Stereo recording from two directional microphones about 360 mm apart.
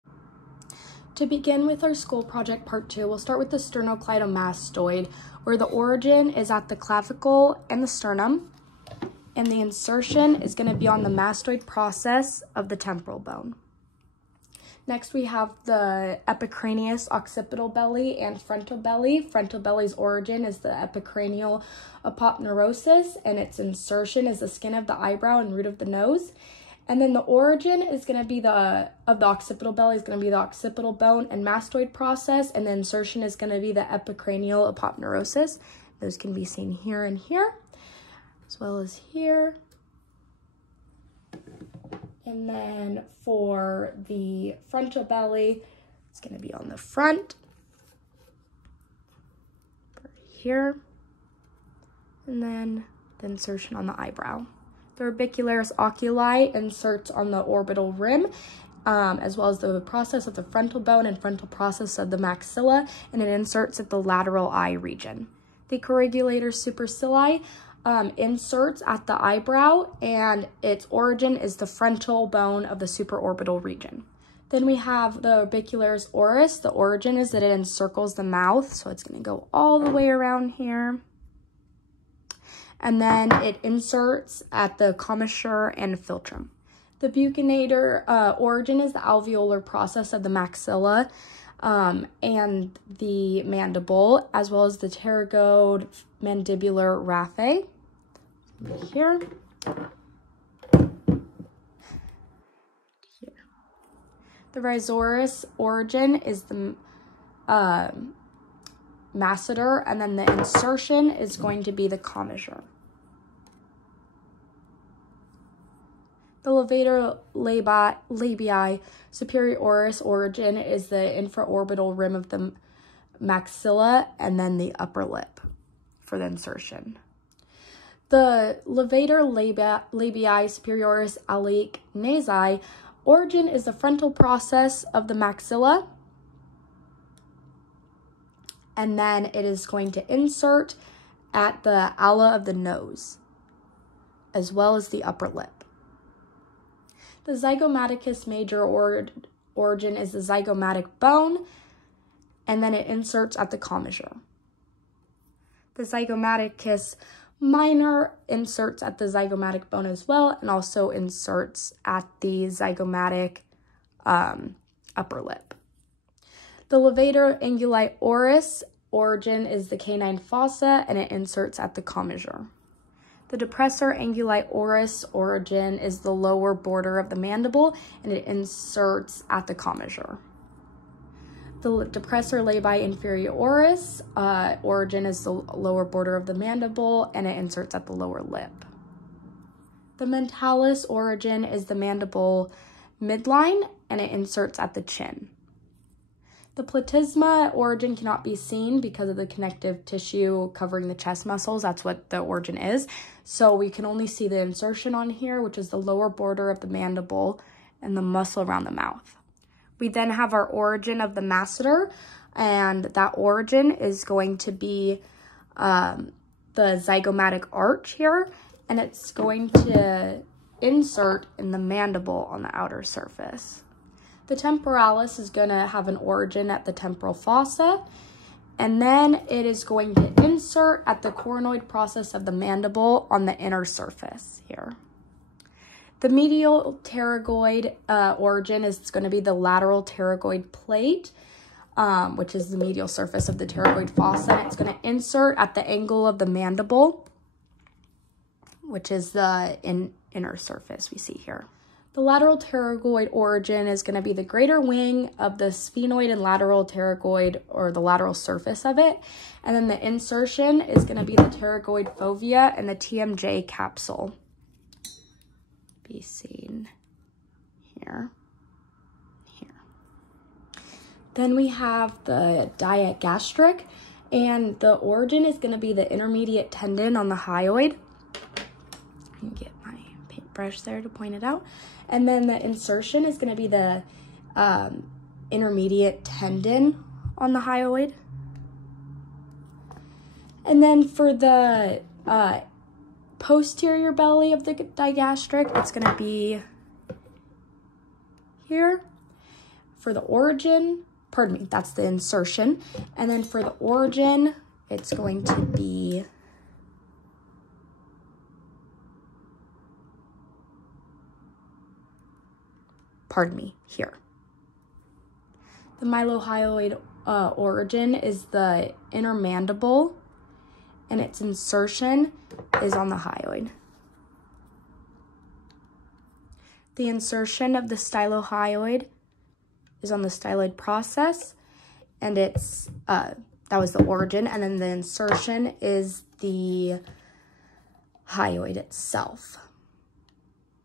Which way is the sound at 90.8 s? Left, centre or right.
Centre.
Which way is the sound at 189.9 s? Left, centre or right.
Centre.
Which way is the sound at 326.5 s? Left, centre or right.
Centre.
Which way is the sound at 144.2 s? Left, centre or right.
Centre.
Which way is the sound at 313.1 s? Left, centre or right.
Centre.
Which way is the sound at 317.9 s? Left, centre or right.
Centre.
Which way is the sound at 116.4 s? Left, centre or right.
Centre.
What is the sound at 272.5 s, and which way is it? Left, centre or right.
Speech, centre.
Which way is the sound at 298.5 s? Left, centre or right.
Centre.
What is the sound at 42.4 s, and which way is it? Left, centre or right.
A woman's voice, centre.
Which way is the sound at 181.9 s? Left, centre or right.
Centre.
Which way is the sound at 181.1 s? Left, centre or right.
Centre.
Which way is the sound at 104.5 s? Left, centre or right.
Centre.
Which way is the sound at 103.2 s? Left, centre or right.
Centre.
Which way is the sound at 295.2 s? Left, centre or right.
Centre.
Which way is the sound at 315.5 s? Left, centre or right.
Centre.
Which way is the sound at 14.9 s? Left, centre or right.
Centre.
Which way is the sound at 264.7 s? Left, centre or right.
Centre.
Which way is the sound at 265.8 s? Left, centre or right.
Centre.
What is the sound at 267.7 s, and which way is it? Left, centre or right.
Speech, centre.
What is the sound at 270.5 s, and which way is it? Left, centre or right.
A woman's voice, centre.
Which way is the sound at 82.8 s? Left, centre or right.
Centre.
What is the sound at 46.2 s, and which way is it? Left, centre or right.
Speech, centre.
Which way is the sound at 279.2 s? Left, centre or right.
Centre.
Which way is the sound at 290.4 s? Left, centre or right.
Centre.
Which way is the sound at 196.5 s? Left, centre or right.
Centre.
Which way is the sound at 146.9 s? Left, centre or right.
Centre.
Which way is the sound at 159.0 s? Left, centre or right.
Centre.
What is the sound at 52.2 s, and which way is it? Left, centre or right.
Speech, centre.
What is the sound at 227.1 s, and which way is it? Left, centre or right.
A woman's voice, centre.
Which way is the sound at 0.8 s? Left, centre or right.
Centre.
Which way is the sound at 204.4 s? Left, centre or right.
Centre.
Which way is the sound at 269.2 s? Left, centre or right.
Centre.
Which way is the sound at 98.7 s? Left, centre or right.
Centre.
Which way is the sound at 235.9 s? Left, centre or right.
Centre.